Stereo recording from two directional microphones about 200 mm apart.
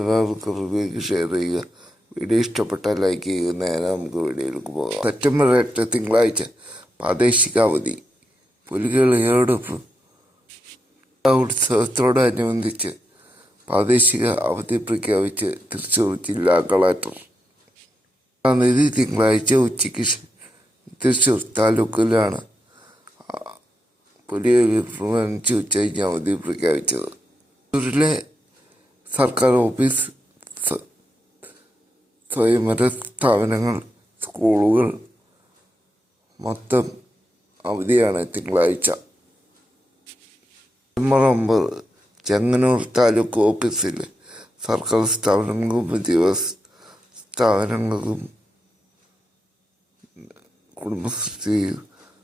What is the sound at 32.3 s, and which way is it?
Speech, 10° right (ahead or behind).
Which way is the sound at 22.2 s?
20° right (ahead or behind).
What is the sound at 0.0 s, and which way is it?
Speech, centre (ahead or behind).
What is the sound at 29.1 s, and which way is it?
Speech, 10° right (ahead or behind).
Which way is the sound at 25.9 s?
20° right (ahead or behind).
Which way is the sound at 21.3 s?
10° right (ahead or behind).